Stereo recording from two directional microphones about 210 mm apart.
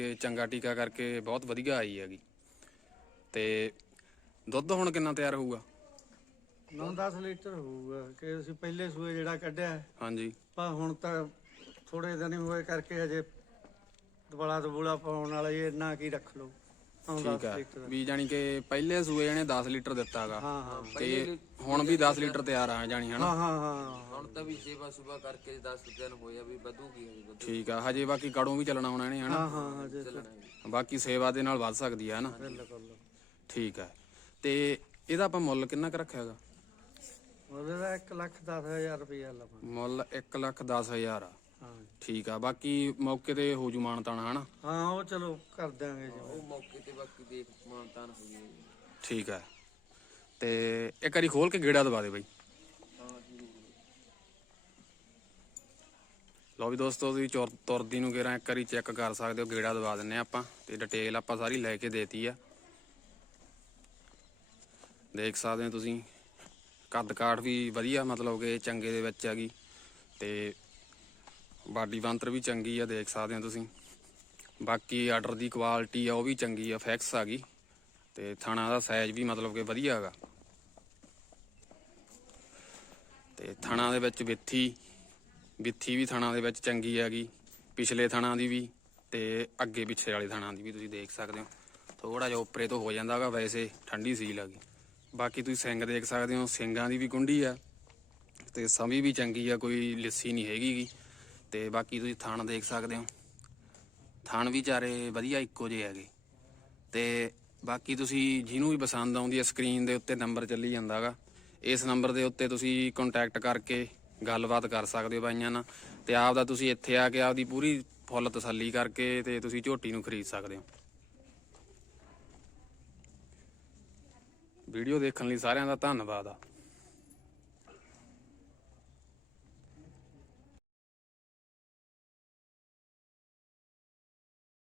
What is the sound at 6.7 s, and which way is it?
A man's voice, 5° right (ahead or behind).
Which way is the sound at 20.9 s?
10° left (ahead or behind).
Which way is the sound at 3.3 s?
Centre (ahead or behind).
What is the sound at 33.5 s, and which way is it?
Speech, 10° left (ahead or behind).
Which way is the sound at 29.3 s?
10° right (ahead or behind).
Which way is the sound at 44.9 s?
Centre (ahead or behind).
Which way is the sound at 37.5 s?
10° right (ahead or behind).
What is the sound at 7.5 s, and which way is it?
Speech, 15° left (ahead or behind).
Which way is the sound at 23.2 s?
10° right (ahead or behind).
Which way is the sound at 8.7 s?
5° right (ahead or behind).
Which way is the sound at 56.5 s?
5° left (ahead or behind).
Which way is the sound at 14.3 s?
10° right (ahead or behind).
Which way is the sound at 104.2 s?
Centre (ahead or behind).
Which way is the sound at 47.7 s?
20° left (ahead or behind).